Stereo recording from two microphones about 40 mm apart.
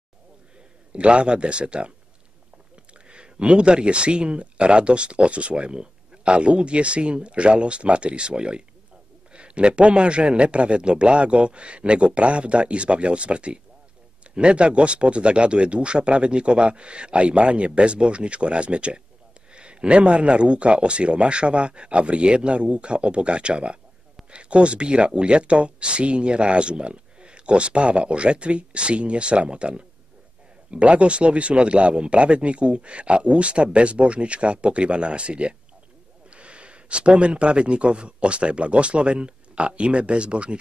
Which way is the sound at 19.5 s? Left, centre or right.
Right.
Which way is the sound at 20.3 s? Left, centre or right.
Right.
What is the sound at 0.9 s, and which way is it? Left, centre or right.
Speech, right.